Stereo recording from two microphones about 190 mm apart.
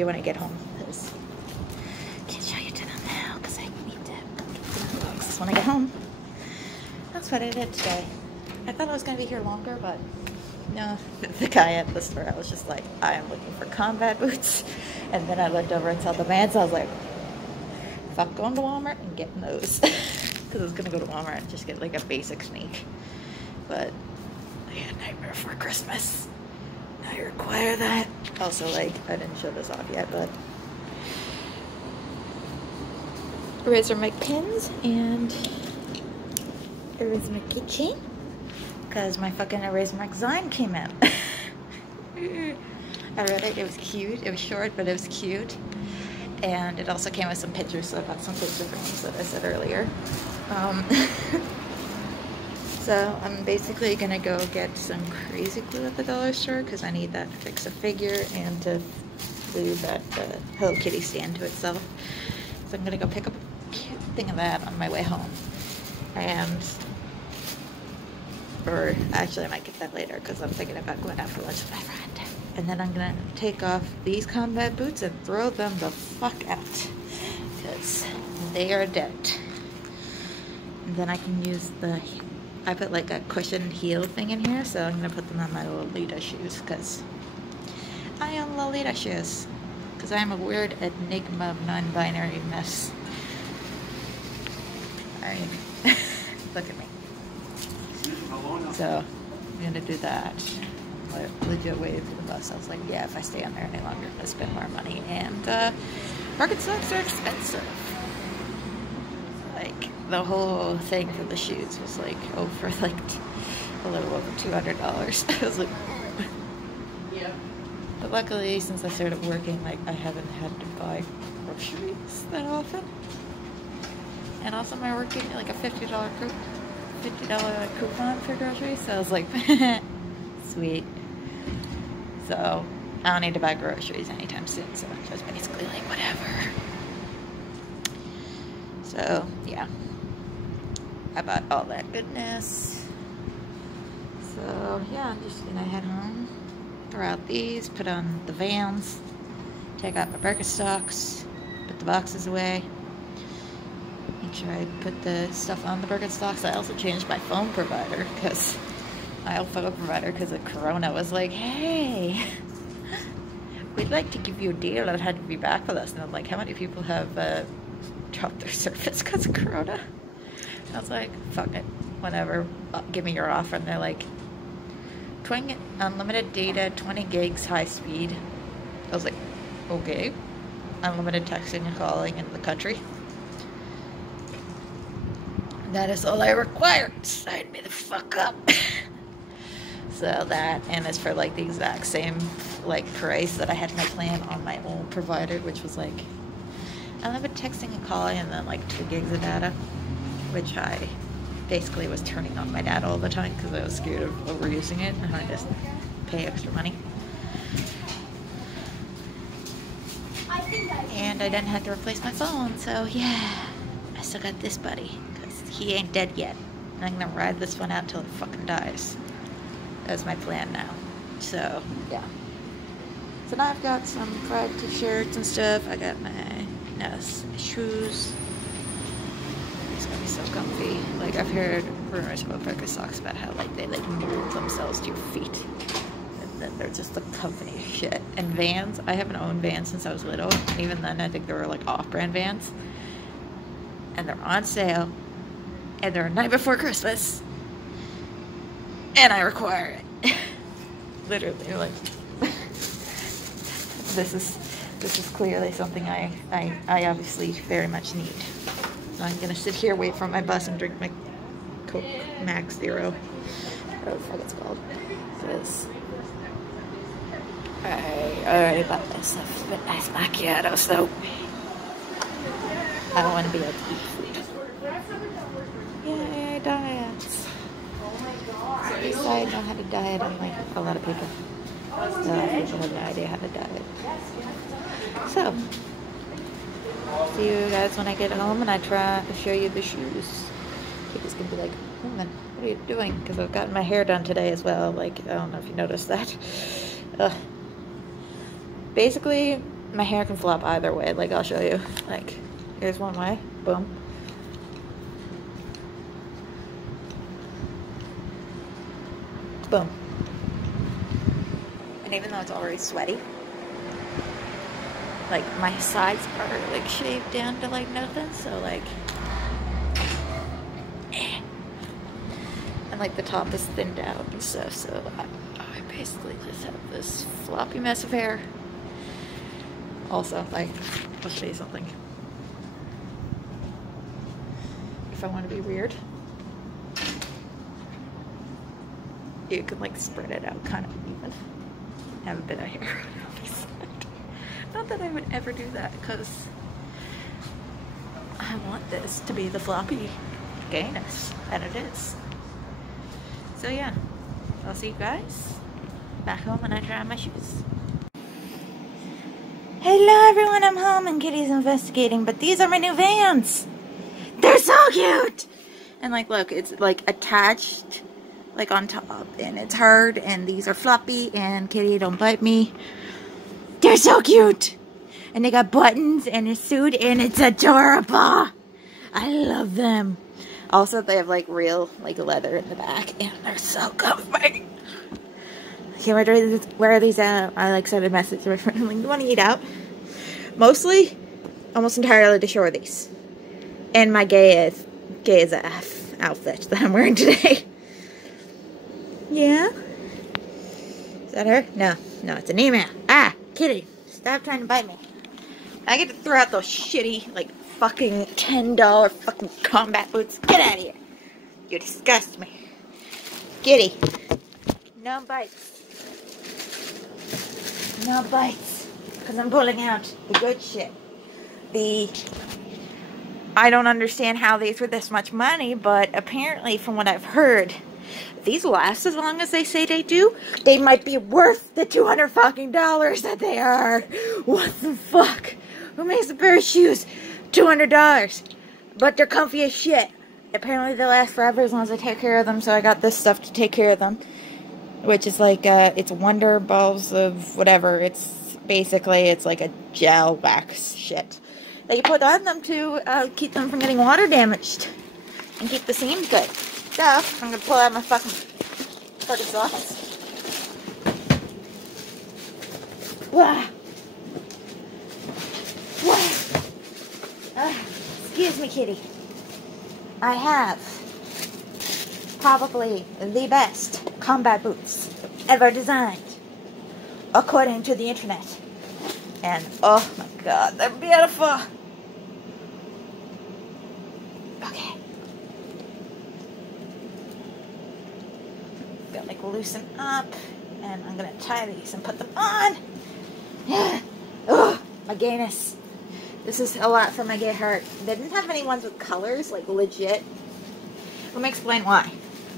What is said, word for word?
when I get home. Can't show you to them now because I need to get this when I get home. That's what I did today. I thought I was going to be here longer, but no. The guy at the store, I was just like, I am looking for combat boots. And then I looked over and saw the Vans. I was like, fuck going to Walmart and getting those. Because I was going to go to Walmart and just get like a basic sneak. But I had a nightmare for Christmas. I require that. Also, like, I didn't show this off yet, but here's my pins, and here's my keychain, because my fucking Eraser Mark Zion came out. I read it, it was cute, it was short, but it was cute, and it also came with some pictures, so I got some picture frames that I said earlier. Um, So I'm basically gonna go get some crazy glue at the dollar store because I need that to fix a figure and to glue that uh, Hello Kitty stand to itself. So I'm gonna go pick up a cute thing of that on my way home. And, or actually I might get that later because I'm thinking about going out for lunch with my friend. And then I'm gonna take off these combat boots and throw them the fuck out because they are dead. And then I can use the I put like a cushioned heel thing in here, so I'm gonna put them on my Lolita shoes because I own Lolita shoes because I'm a weird enigma non-binary mess. I mean, look at me. So I'm gonna do that. I legit waited for the bus. I was like, yeah, if I stay on there any longer, I'm gonna spend more money. And uh, Birkenstocks are expensive. Like, the whole thing for the shoes was like over like a little over two hundred dollars. I was like, yeah. But luckily, since I started working, like I haven't had to buy groceries that often. And also, my work gave me like a fifty dollar fifty dollar coupon for groceries, so I was like, sweet. So I don't need to buy groceries anytime soon. So I was basically like, whatever. So, yeah, I bought all that goodness. So, yeah, I'm just gonna head home, throw out these, put on the Vans, take out my Birkenstocks, put the boxes away, make sure I put the stuff on the Birkenstocks. I also changed my phone provider, because my old phone provider, because of Corona, was like, hey, we'd like to give you a deal on how to be back with us. And I'm like, how many people have, uh, dropped their service because of Corona? I was like, fuck it, whatever, give me your offer. And they're like, twenty unlimited data, twenty gigs high speed. I was like, okay, unlimited texting and calling in the country. That is all I require. Sign me the fuck up. So that, and it's for like the exact same like price that I had my plan on my old provider, which was like unlimited texting and calling, and then like two gigs of data, which I basically was turning on my data all the time because I was scared of overusing it and I just pay extra money. And I didn't have to replace my phone, so yeah, I still got this buddy because he ain't dead yet. And I'm gonna ride this one out till it fucking dies. That's my plan now. So yeah. So now I've got some fried t-shirts and stuff. I got my Yes, shoes. It's gonna be so comfy. Like, I've heard rumors about Birkenstocks about how like they like mold themselves to your feet, and then they're just the comfy shit. And Vans, I haven't owned Vans since I was little. Even then, I think they were like off-brand Vans, and they're on sale, and they're a night before Christmas, and I require it. Literally, like this is. This is clearly something I, I, I obviously very much need. So I'm gonna sit here, wait for my bus, and drink my Coke Max Zero. Whatever the fuck it's called. Because I already bought my stuff, but nice macchiato, so I don't want to be able to eat food. Yay, diets. At least I know how to diet, unlike a lot of people. So a lot of people have no idea how to diet. So, see you guys when I get home and I try to show you the shoes. People's gonna be like, woman, what are you doing? Because I've gotten my hair done today as well. Like, I don't know if you noticed that. Ugh. Basically, my hair can flop either way. Like, I'll show you. Like, here's one way. Boom. Boom. And even though it's already sweaty, like, my sides are, like, shaved down to, like, nothing. So, like, eh. And, like, the top is thinned out and stuff. So, I, I basically just have this floppy mess of hair. Also, like, I'll show you something. If I want to be weird, you can, like, spread it out kind of even. Have a bit of hair on my side. Not that I would ever do that, because I want this to be the floppy gayness, and it is. So yeah, I'll see you guys back home when I try on my shoes. Hello everyone, I'm home and Kitty's investigating, but these are my new Vans! They're so cute! And like, look, it's like attached, like on top, and it's hard, and these are floppy, and Kitty, don't bite me. They're so cute! And they got buttons and a suit, and it's adorable! I love them. Also, they have like real like leather in the back, and they're so comfy. Can't wait to wear these out. I like sent a message to my friend. I'm like, you want to eat out? Mostly, almost entirely to show these. And my gay as, gay as F outfit that I'm wearing today. Yeah? Is that her? No. No, it's an email. Ah, Kitty, stop trying to bite me. I get to throw out those shitty, like, fucking ten dollar fucking combat boots. Get out of here. You disgust me. Kitty. No bites. No bites, because I'm pulling out the good shit. The, I don't understand how these were this much money, but apparently from what I've heard, if these last as long as they say they do, they might be worth the two hundred fucking dollars that they are. What the fuck? Who makes a pair of shoes? two hundred dollars. But they're comfy as shit. Apparently they last forever as long as I take care of them, so I got this stuff to take care of them. Which is like, uh, it's Wonder Balls of whatever. It's basically, it's like a gel wax shit that you put on them to uh, keep them from getting water damaged and keep the seams good. So, I'm gonna pull out my fucking fucking socks. Wow. Wow. Uh, excuse me, Kitty. I have probably the best combat boots ever designed, according to the internet. And oh my god, they're beautiful. Okay. Gotta like loosen up, and I'm gonna tie these and put them on. Oh, my gayness. This is a lot for my gay heart. They didn't have any ones with colors, like legit. Let me explain why.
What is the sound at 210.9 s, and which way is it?
Speech, 5° left (ahead or behind).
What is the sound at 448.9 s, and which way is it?
Speech, 40° left (ahead or behind).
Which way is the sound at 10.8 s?
5° right (ahead or behind).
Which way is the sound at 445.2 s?
40° left (ahead or behind).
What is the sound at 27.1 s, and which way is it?
A woman's voice, 10° left (ahead or behind).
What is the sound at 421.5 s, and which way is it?
Speech, 10° left (ahead or behind).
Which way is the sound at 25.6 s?
5° left (ahead or behind).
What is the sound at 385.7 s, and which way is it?
A woman's voice, 10° right (ahead or behind).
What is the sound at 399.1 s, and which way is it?
A woman's voice, 10° left (ahead or behind).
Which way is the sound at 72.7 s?
5° right (ahead or behind).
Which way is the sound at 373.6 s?
Centre (ahead or behind).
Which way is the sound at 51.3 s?
10° right (ahead or behind).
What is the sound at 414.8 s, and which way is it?
Speech, 5° left (ahead or behind).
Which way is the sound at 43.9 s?
5° left (ahead or behind).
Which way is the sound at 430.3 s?
15° left (ahead or behind).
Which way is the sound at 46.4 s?
Centre (ahead or behind).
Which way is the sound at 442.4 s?
20° left (ahead or behind).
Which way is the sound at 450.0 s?
25° left (ahead or behind).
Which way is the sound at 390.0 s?
Centre (ahead or behind).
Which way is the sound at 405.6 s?
5° right (ahead or behind).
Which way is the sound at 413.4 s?
Centre (ahead or behind).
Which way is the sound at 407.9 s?
30° left (ahead or behind).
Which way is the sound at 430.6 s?
15° left (ahead or behind).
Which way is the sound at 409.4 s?
Centre (ahead or behind).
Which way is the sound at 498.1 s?
15° left (ahead or behind).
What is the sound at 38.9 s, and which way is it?
A woman's voice, 10° left (ahead or behind).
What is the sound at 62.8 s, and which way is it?
Speech, centre (ahead or behind).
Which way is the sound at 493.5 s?
Centre (ahead or behind).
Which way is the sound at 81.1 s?
10° right (ahead or behind).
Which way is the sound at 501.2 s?
10° left (ahead or behind).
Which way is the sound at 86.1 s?
5° right (ahead or behind).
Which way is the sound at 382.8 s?
20° right (ahead or behind).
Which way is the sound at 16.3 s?
5° left (ahead or behind).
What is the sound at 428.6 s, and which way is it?
A woman's voice, 5° left (ahead or behind).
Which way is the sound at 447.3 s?
25° left (ahead or behind).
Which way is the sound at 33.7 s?
25° left (ahead or behind).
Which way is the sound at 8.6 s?
10° right (ahead or behind).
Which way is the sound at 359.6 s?
Centre (ahead or behind).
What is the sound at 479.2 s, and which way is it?
A man's voice, 5° right (ahead or behind).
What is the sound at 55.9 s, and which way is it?
Speech, centre (ahead or behind).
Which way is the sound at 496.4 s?
5° left (ahead or behind).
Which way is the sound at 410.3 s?
10° right (ahead or behind).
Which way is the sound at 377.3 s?
15° right (ahead or behind).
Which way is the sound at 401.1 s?
Centre (ahead or behind).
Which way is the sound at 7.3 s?
10° left (ahead or behind).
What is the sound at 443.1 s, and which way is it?
Speech, 40° left (ahead or behind).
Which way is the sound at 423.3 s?
Centre (ahead or behind).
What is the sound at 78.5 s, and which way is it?
A woman's voice, centre (ahead or behind).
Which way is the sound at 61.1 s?
5° left (ahead or behind).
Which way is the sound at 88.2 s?
Centre (ahead or behind).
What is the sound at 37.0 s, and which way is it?
A woman's voice, 15° left (ahead or behind).